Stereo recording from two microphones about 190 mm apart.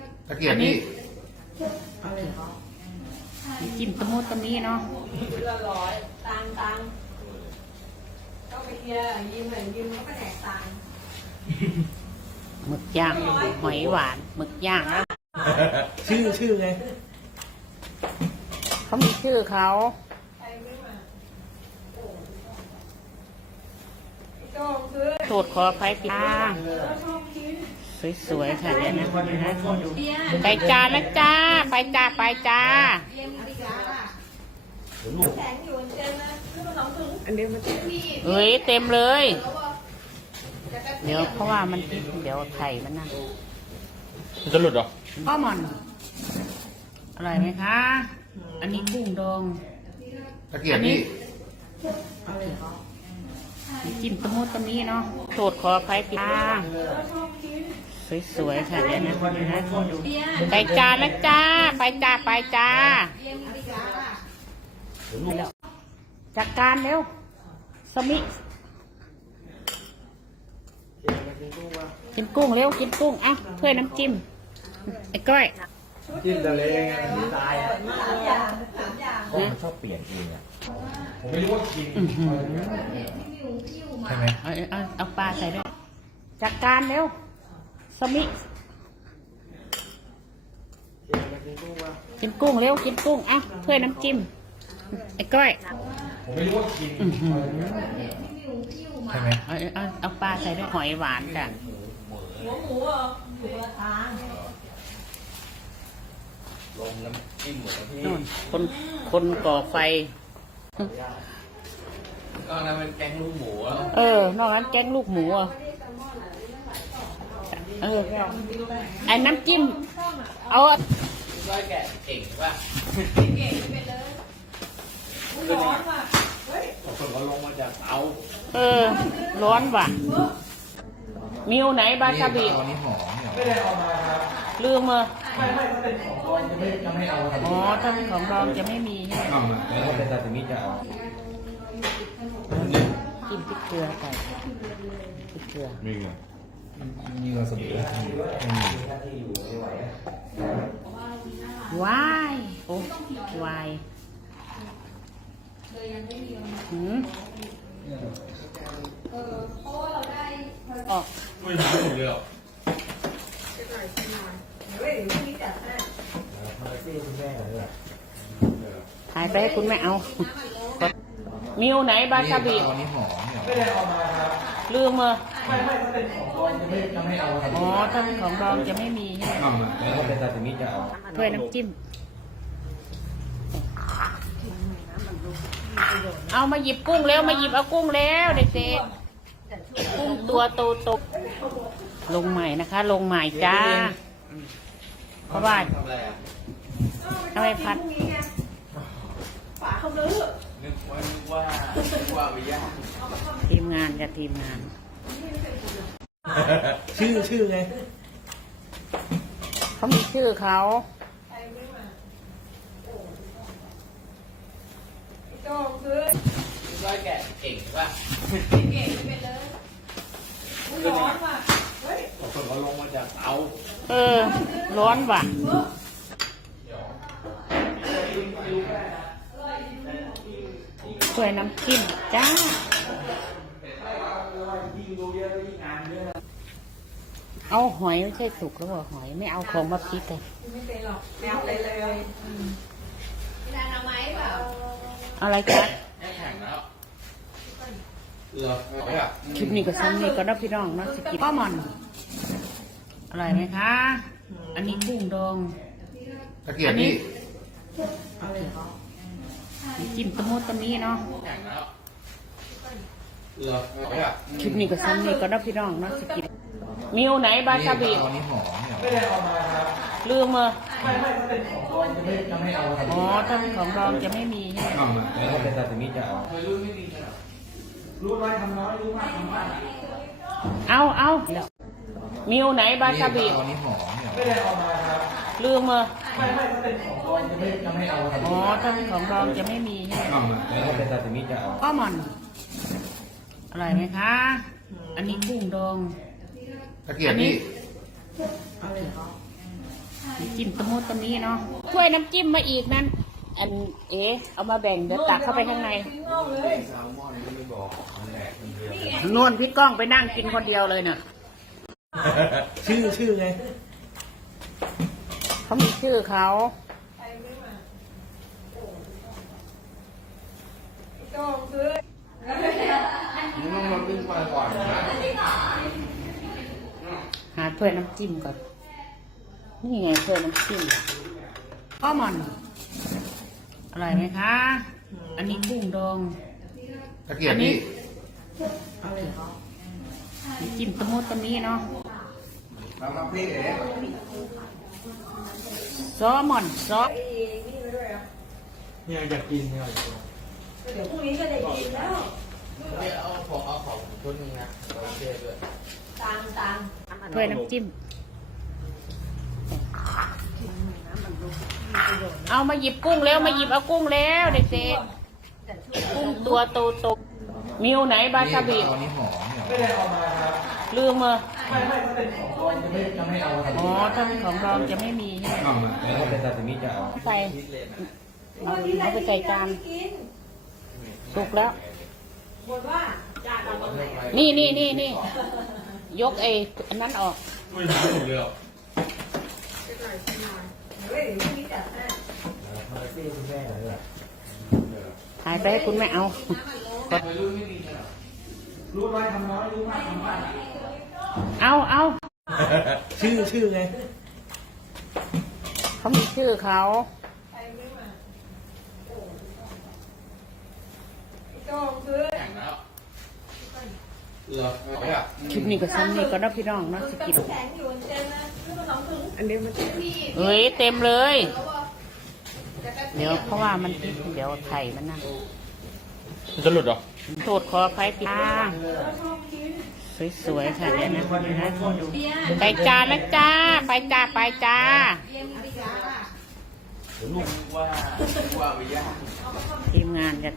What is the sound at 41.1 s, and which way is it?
A woman's voice, 5° right (ahead or behind).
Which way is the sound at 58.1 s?
Centre (ahead or behind).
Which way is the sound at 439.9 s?
10° right (ahead or behind).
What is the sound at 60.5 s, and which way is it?
A woman's voice, centre (ahead or behind).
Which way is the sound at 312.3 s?
55° right (ahead or behind).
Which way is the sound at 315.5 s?
15° right (ahead or behind).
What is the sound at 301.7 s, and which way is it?
A woman's voice, 20° right (ahead or behind).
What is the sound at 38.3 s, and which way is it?
A woman's voice, centre (ahead or behind).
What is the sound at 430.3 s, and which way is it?
A woman's voice, centre (ahead or behind).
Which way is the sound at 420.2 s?
Centre (ahead or behind).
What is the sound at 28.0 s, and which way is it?
A woman's voice, centre (ahead or behind).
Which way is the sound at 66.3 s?
10° right (ahead or behind).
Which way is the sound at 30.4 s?
Centre (ahead or behind).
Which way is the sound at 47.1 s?
Centre (ahead or behind).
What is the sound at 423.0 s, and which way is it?
A woman's voice, 5° right (ahead or behind).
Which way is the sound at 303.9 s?
10° right (ahead or behind).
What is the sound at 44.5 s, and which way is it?
Speech, centre (ahead or behind).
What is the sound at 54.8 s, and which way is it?
A woman's voice, centre (ahead or behind).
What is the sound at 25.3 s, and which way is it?
A woman's voice, centre (ahead or behind).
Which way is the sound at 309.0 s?
15° left (ahead or behind).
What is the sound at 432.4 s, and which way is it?
A woman's voice, centre (ahead or behind).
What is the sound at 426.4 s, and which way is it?
A woman's voice, centre (ahead or behind).